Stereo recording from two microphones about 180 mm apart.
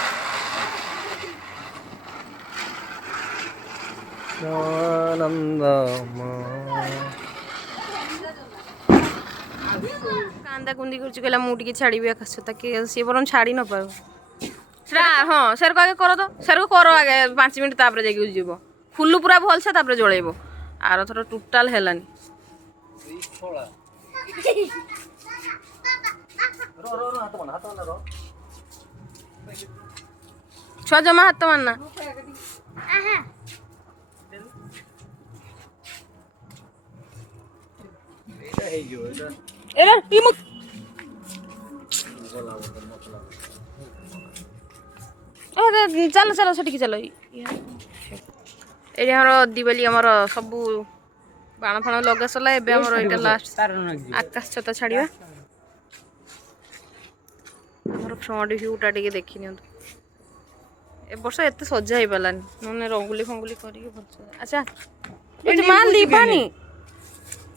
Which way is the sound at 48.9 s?
10° left (ahead or behind).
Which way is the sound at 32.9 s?
35° right (ahead or behind).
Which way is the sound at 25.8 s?
65° left (ahead or behind).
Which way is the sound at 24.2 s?
35° right (ahead or behind).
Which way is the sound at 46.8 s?
10° left (ahead or behind).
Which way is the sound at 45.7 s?
10° left (ahead or behind).